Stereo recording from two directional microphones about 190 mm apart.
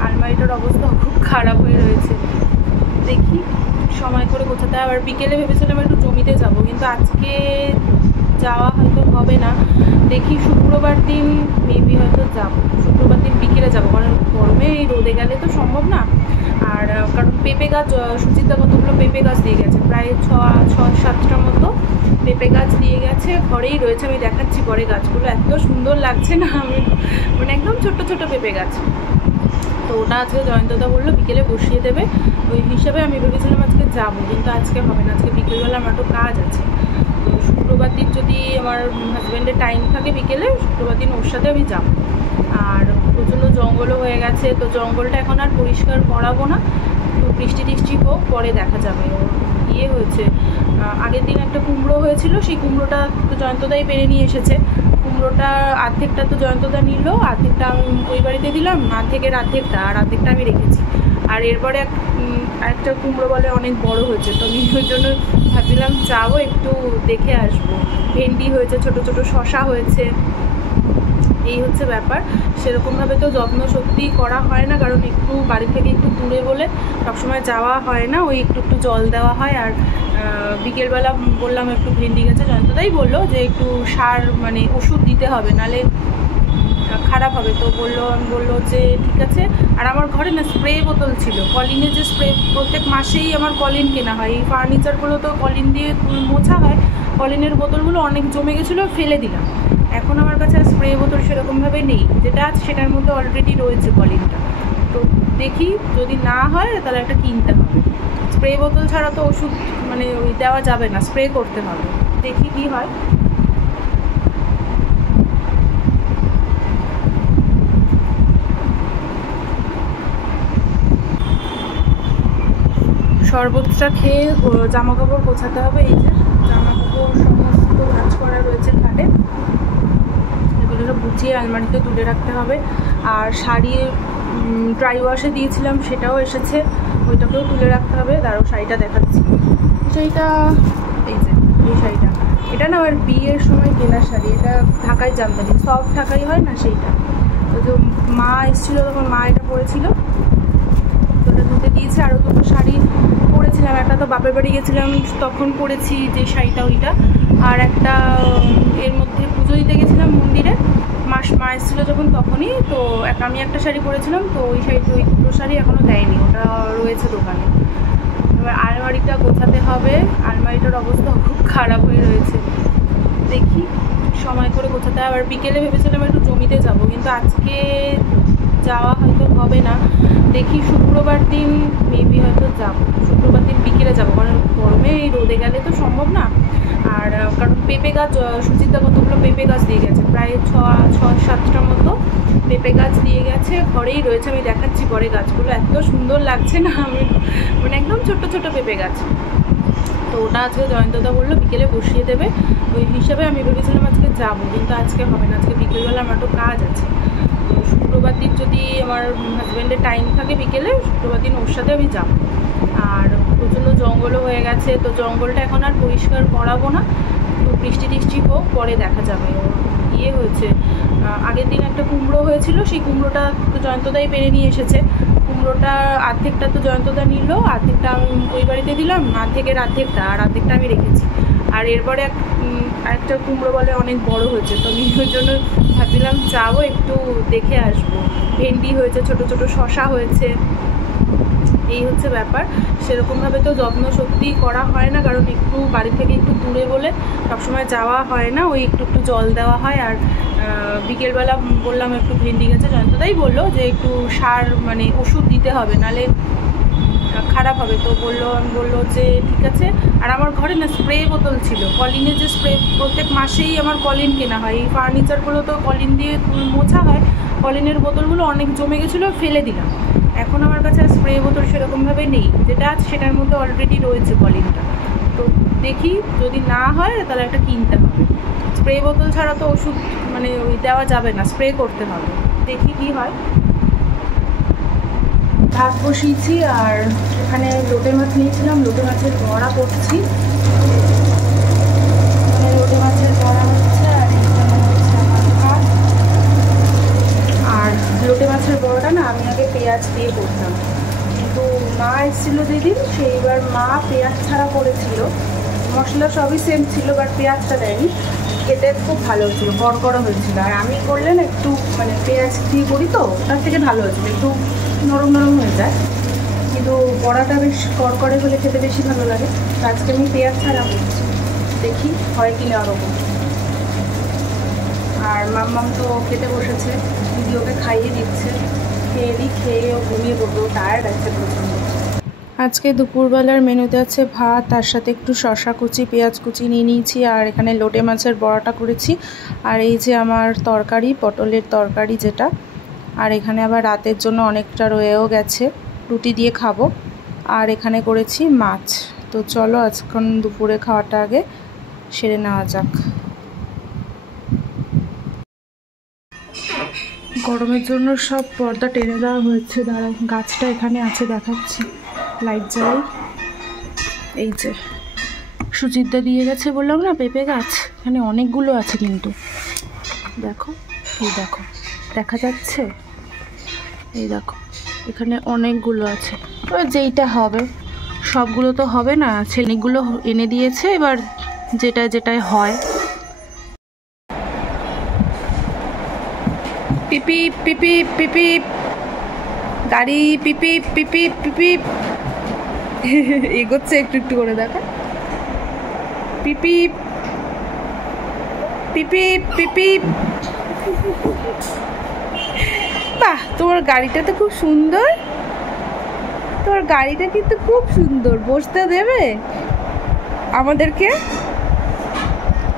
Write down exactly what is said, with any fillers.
আলমারিটার অবস্থা খুব খারাপ হয়ে রয়েছে, দেখি সময় করে গোছাতে। আবার বিকেলে ভেবেছিলাম একটু জমিতে যাব, কিন্তু আজকে যাওয়া হয়তো হবে না, দেখি শুক্রবার দিন মেবি হয়তো যাব, শুক্রবার দিন বিকেলে যাব, কারণ গরমে এই রোদে গেলে তো সম্ভব না। আর কারণ পেঁপে গাছ সুচিতা কতগুলো পেঁপে গাছ দিয়ে গেছে, প্রায় ছ ছ সাতটার মতো পেঁপে গাছ দিয়ে গেছে, ঘরেই রয়েছে, আমি দেখাচ্ছি পরে। গাছগুলো এত সুন্দর লাগছে না, আমি মানে একদম ছোট্ট ছোট পেঁপে গাছ। তো ওটা আজকে জয়ন্তদা বললো বিকেলে বসিয়ে দেবে, ওই হিসাবে আমি ভেবেছিলাম আজকে যাবো, কিন্তু আজকে হবে না, আজকে বিকেলবেলা আমার একটু কাজ আছে। তো শুক্রবার দিন যদি আমার হাজব্যান্ডের টাইম থাকে বিকেলে, শুক্রবার দিন ওর সাথে আমি যাবো। আর প্রচণ্ড জঙ্গলও হয়ে গেছে, তো জঙ্গলটা এখন আর পরিষ্কার করাবো না, তো বৃষ্টি টিষ্টি হোক, পরে দেখা যাবে। ইয়ে হয়েছে আগের দিন একটা কুমড়ো হয়েছিল, সেই কুমড়োটা তো জয়ন্তদাই পেরে নিয়ে এসেছে। কুমড়োটা অর্ধেকটা তো জয়ন্তদা নিল, অর্ধেকটা আমি ওই বাড়িতে দিলাম, অর্ধেকের অর্ধেকটা আর অর্ধেকটা আমি রেখেছি। আর এরপরে একটা কুমড়ো বলে অনেক বড় হয়েছে, তো আমি ওই জন্য ভাবছিলাম যাবো একটু দেখে আসবো। ভেন্ডি হয়েছে, ছোট ছোট শশা হয়েছে, এই হচ্ছে ব্যাপার। সেরকমভাবে তো যত্ন সত্যি করা হয় না, কারণ একটু বাড়ি থেকে একটু দূরে বলে সবসময় যাওয়া হয় না, ওই একটু একটু জল দেওয়া হয়। আর বিকেলবেলা বললাম একটু ভেন্ডি গাছে, জয়ন্তদাই বললো যে একটু সার মানে ওষুধ দিতে হবে, নাহলে খারাপ হবে। তো বললো বললো যে ঠিক আছে। আর আমার ঘরে না স্প্রে বোতল ছিল, কলিনের যে স্প্রে, প্রত্যেক মাসেই আমার কলিন কেনা হয়, এই ফার্নিচারগুলো তো কলিন দিয়ে মোছা হয়, কলিনের বোতলগুলো অনেক জমে গেছিলো, ফেলে দিলাম। এখন আমার কাছে আর স্প্রে বোতল সেরকমভাবে নেই, যেটা আছে সেটার মধ্যে অলরেডি রয়েছে কলিনটা। তো দেখি যদি না হয় তাহলে একটা কিনতে হবে। স্প্রে বোতল ছাড়া তো ওষুধ মানে ওই দেওয়া যাবে না, স্প্রে করতে হবে, দেখি কি হয়। শরবতটা খেয়ে জামা কাপড় গোছাতে হবে। এই যে জামা কাপড় সমস্ত ভাঁজ করা রয়েছে খাটে, এগুলো গুছিয়ে আলমারিতে তুলে রাখতে হবে। আর শাড়ি ড্রাই ওয়াশে দিয়েছিলাম, সেটাও এসেছে, ওইটাকেও তুলে রাখতে হবে। দাঁড়াও শাড়িটা দেখাচ্ছি, সেইটা এই যে এই শাড়িটা, এটা না আমার বিয়ের সময় কেনা শাড়ি, এটা ঢাকাই জামদানি, সফট ঢাকাই হয় না সেইটা। তো যে মা এসেছিলো তখন মা এটা পরেছিল, তো ওটা ধুতে দিয়েছে। আরও দুটো শাড়ি পরেছিলাম, একটা তো বাপের বাড়ি গেছিলাম তখন পরেছি যে শাড়িটা ওইটা, আর একটা এর মধ্যে পুজো দিতে গেছিলাম মন্দিরে, মাস মা এসেছিলো যখন তখনই, তো আমি একটা শাড়ি পরেছিলাম, তো ওই শাড়িতে ওই দুটো শাড়ি এখনও দেয়নি, ওটা রয়েছে দোকানে। এবার আলমারিটা গোছাতে হবে, আলমারিটার অবস্থা খুব খারাপ হয়ে রয়েছে, দেখি সময় করে গোছাতে হবে। আবার বিকেলে ভেবেছিলাম একটু জমিতে যাব, কিন্তু আজকে যাওয়া হয়তো হবে না, দেখি শুক্রবার দিন মেবি হয়তো যাব, শুক্রবার দিন বিকেলে যাব, কারণ গরমে এই রোদে গেলে তো সম্ভব না। আর কারণ পেঁপে গাছ সুচিতা কতগুলো পেঁপে গাছ দিয়ে গেছে, প্রায় ছ ছ সাতটার মতো পেঁপে গাছ দিয়ে গেছে, ঘরেই রয়েছে, আমি দেখাচ্ছি পরে। গাছগুলো এত সুন্দর লাগছে না, আমি মানে একদম ছোট্ট ছোট পেঁপে গাছ। তো ওটা আজকে জয়ন্তদা বললো বিকেলে বসিয়ে দেবে, ওই হিসাবে আমি ভেবেছিলাম আজকে যাবো, কিন্তু আজকে হবে না, আজকে বিকেলবেলা আমার একটু কাজ আছে। তো শুক্রবার দিন যদি আমার হাজবেন্ডের টাইম থাকে বিকেলে, শুক্রবার দিন ওর সাথে আমি যাবো। আর প্রচণ্ড জঙ্গলও হয়ে গেছে, তো জঙ্গলটা এখন আর পরিষ্কার করাবো না, বৃষ্টি টিষ্টি হোক পরে দেখা যাবে। ইয়ে হয়েছে আগের দিন একটা কুমড়ো হয়েছিল, সেই কুমড়োটা তো জয়ন্তদাই পেরে নিয়ে এসেছে। কুমড়োটা অর্ধেকটা তো জয়ন্তদা নিল, অর্ধেকটা আমি ওই বাড়িতে দিলাম, অর্ধেকের অর্ধেকটা আর অর্ধেকটা আমি রেখেছি। আর এরপরে এক একটা কুমড়ো বলে অনেক বড় হয়েছে, তো আমি ওই জন্য ভাবছিলাম যাবো একটু দেখে আসবো। ভেন্ডি হয়েছে, ছোট ছোট শশা হয়েছে, এই হচ্ছে ব্যাপার। সেরকমভাবে তো যত্ন সত্যি করা হয় না, কারণ একটু বাড়ি থেকে একটু দূরে বলে সবসময় যাওয়া হয় না। ওই একটু একটু জল দেওয়া হয়। আর বিকেলবেলা বললাম একটু ভেন্ডি গাছে জয়ন্তদাই বললো যে একটু সার মানে ওষুধ দিতে হবে, নাহলে খারাপ হবে। তো বললো বললো যে ঠিক আছে। আর আমার ঘরে না স্প্রে বোতল ছিল, কলিনের যে স্প্রে, প্রত্যেক মাসেই আমার কলিন কেনা হয়। এই ফার্নিচারগুলো তো কলিন দিয়ে মোছা হয়, কলিনের বোতলগুলো অনেক জমে গেছিলো, ফেলে দিলাম। এখন আমার কাছে আর স্প্রে বোতল সেরকমভাবে নেই, যেটা আছে সেটার মধ্যে অলরেডি রয়েছে কলিনটা। তো দেখি যদি না হয় তাহলে একটা কিনতে হবে। স্প্রে বোতল ছাড়া তো ওষুধ মানে ওই দেওয়া যাবে না, স্প্রে করতে হবে। দেখি কি হয়। ভাত বসিয়েছি, আর এখানে লোটে মাছ নিয়েছিলাম, লোটে মাছের বড়া করছি। লোটে মাছের বড়া হচ্ছে, আর এখানে হচ্ছে আমার ভাত। আর লোটে মাছের বড়াটা না আমি আগে পেঁয়াজ দিয়ে করতাম, কিন্তু মা এসেছিলো যেদিন সেইবার মা পেঁয়াজ ছাড়া করেছিল। মশলা সবই সেম ছিল, বাট পেঁয়াজটা দেয়নি। খেতে খুব ভালো হয়েছিলো, কড়কড়া হয়েছিল। আর আমি করলে না একটু মানে পেঁয়াজ দিয়ে করি তো, তার থেকে ভালো হয়েছিলো, একটু নরম নরম হয়ে যায়। কিন্তু বড়াটা বেশ কড়কড়ে হলে খেতে বেশি ভালো লাগে। আজকে আমি পেঁয়াজ ছাড়া করছি, দেখি হয় কিনা ওরকম। আর মাম্মাম তো খেতে বসেছে, দিদি ওকে খাইয়ে দিচ্ছে। খেয়ে দিই, খেয়ে ও ঘুমিয়ে পড়বে, ও টায়ার্ড আছে প্রচণ্ড। আজকে দুপুরবেলার মেনুতে আছে ভাত, তার সাথে একটু শশা কুচি, পেঁয়াজ কুচি নিয়ে নিয়েছি। আর এখানে লোটে মাছের বড়াটা করেছি। আর এই যে আমার তরকারি, পটলের তরকারি যেটা। আর এখানে আবার রাতের জন্য অনেকটা রয়েও গেছে, রুটি দিয়ে খাবো। আর এখানে করেছি মাছ। তো চলো আজকাল দুপুরে খাওয়াটা আগে সেরে নেওয়া যাক। গরমের জন্য সব পর্দা টেনে দেওয়া হয়েছে। দাঁড়াও, গাছটা এখানে আছে দেখাচ্ছি, লাইট জ্বালাই। এই যে সুচিত্রা দিয়ে গেছে বললাম না পেঁপে গাছ, এখানে অনেকগুলো আছে কিন্তু। দেখো, এই দেখো, দেখা যাচ্ছে? এই দেখো, এখানে অনেকগুলো আছে। এবার যেইটা হবে, সবগুলো তো হবে না, ছেলেগুলো এনে দিয়েছে, এবার যেটা যেটাই হয়। পিপি পিপি পিপি গাড়ি, পিপি পিপি পিপি এগোচ্ছে একটু একটু করে, দেখো। পিপি পিপি পিপি। বাহ, তোমার গাড়িটা তো খুব সুন্দর, তোমার গাড়িটা কিন্তু খুব সুন্দর। বসতে দেবে আমাদেরকে?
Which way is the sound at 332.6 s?
5° left (ahead or behind).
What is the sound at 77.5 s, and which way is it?
Speech, 5° left (ahead or behind).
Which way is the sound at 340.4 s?
20° left (ahead or behind).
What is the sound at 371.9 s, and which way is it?
Speech, 15° right (ahead or behind).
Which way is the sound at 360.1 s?
10° right (ahead or behind).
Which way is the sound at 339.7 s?
5° left (ahead or behind).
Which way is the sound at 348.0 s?
20° left (ahead or behind).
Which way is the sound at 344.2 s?
5° left (ahead or behind).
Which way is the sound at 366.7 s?
5° right (ahead or behind).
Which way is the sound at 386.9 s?
Centre (ahead or behind).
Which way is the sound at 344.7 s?
20° left (ahead or behind).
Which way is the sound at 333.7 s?
25° left (ahead or behind).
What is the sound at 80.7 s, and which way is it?
Speech, 10° left (ahead or behind).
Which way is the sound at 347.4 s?
5° left (ahead or behind).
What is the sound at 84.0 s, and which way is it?
Speech, centre (ahead or behind).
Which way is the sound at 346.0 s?
Centre (ahead or behind).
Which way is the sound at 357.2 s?
Centre (ahead or behind).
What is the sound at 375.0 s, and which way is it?
Speech, 10° right (ahead or behind).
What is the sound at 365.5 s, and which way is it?
Speech, 5° right (ahead or behind).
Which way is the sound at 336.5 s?
10° left (ahead or behind).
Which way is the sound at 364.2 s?
5° right (ahead or behind).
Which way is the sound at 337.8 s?
20° left (ahead or behind).